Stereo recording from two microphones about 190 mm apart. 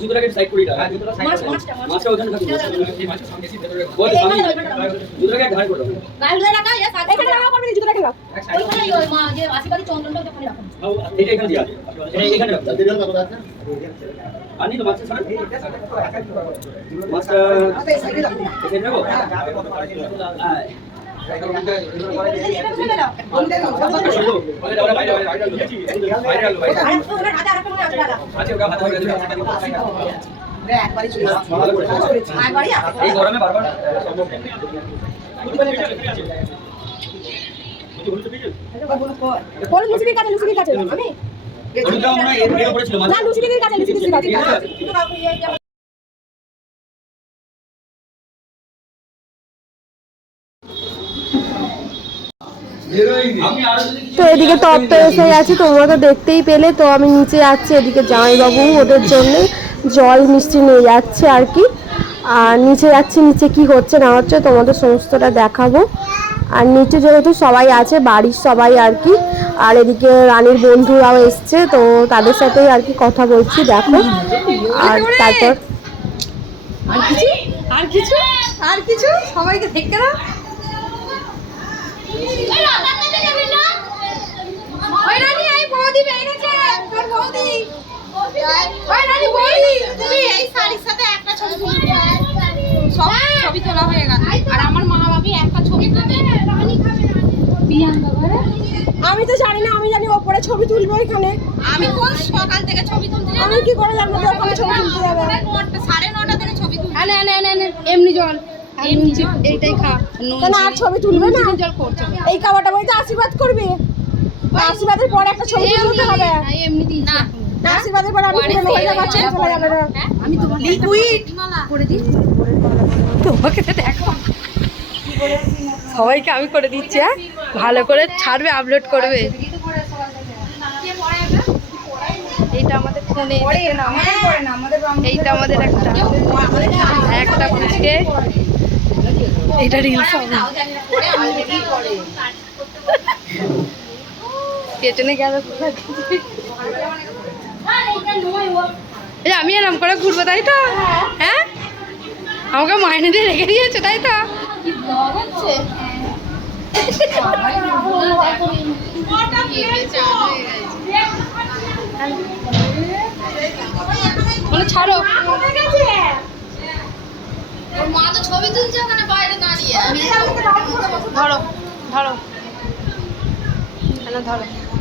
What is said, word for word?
জুতোটাকে side করি দাও। জুতোটা সাইড করো। মাছটা ওখানে থাকবে। এই মাছটা সামনে এসে ভেতরে রাখো। বল সামনে জুতোটাকে ঘাড় করো। গাল ধরে রাখা এর সাথে এখানে রাখা করবে জুতোটাকে রাখো। ওইখানে ওই মা যে আশীর্বাদী চন্দনটা ওখানে রাখো। এটা এখানে দিয়া। এটা এখানে রাখো। দিলাম কত আছে? আনি তো মাছটা ছাড়া। মাছটা আচ্ছা এই সাইডে রাখো। এই সাইডে রাখো। হ্যাঁ এই গরমে বারবার লুচির কাছে লুচির কাছে আমি না লুচির কাছে লুচির কাছে তো এদিকে টপ তো এসে গেছে, তোমরা তো দেখতেই পেলে। তো আমি নিচে যাচ্ছি, এদিকে জামাইবাবু ওদের জন্য জল মিষ্টি নিয়ে যাচ্ছে আর কি। আর নিচে যাচ্ছি, নিচে কি হচ্ছে না হচ্ছে তোমাদের সমস্তটা দেখাবো। আর নিচে যেহেতু সবাই আছে, বাড়ির সবাই আর কি। আর এদিকে রানীর বন্ধুরাও এসছে, তো তাদের সাথেই আর কি কথা বলছি, দেখো। আর তারপর আর কিছু আর কিছু আর কিছু সবাইকে দেখতে না ওই রানী এই বৌদি বেরিয়েছে তোর বৌদি ওই রানী বৌদি তুমি এই শাড়ির সাথে একটা ছবি তুলবে সব ছবি তোলা হয়ে গেল। আর আমার মা বাবি একটা ছবি তুলবে রানী খাবে রানী বিয়াঙ্গা ঘরে আমি তো জানি না, আমি জানি ওপরে ছবি তুলবো এখানে। আমি কোন সকাল থেকে ছবি তুলতে আমি কি করে জানবো যে ওখানে ছবি তুলতে যাবে? সাড়ে নটা থেকে ছবি তুলতে আরে নে নে নে এমনি জল এমনি এইটাই খা না আর ছবি তুলবে না জল করছে এই খাবারটা বইতে আশীর্বাদ করবে। আশীর্বাদের পরে একটা ছবি তুলতে হবে এমনি দিই না আশীর্বাদের পরে আমি পুরো মহিলা বাচ্চা চলে যাবে না আমি তোমার লিকুইড করে দিই তোমাকে তো দেখো কি করে সবাইকে আমি করে দিচ্ছি। হ্যাঁ ভালো করে ছাড়বে আপলোড করবে। এইটা আমাদের ফোনে এইটা আমাদের একটা একটা ফুচকে এটা রিলস হবে পেছনে গেল আমি এরম করে ঘুরবো তাই তো? হ্যাঁ আমাকে মাইনে দিয়ে রেখে দিয়েছে তাই তো? ছাড়ো মা তো ছবি তুলছে ওখানে বাইরে দাঁড়িয়ে ধরো ধরো ধরো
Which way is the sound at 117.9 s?
20° left (ahead or behind).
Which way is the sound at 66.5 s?
10° right (ahead or behind).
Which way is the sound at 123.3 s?
10° left (ahead or behind).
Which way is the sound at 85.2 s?
5° right (ahead or behind).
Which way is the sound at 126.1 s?
10° left (ahead or behind).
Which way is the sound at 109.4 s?
40° right (ahead or behind).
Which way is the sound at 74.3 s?
5° right (ahead or behind).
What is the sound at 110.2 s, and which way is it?
Speech, 30° left (ahead or behind).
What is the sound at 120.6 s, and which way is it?
A woman's voice, 10° left (ahead or behind).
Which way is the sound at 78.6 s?
15° right (ahead or behind).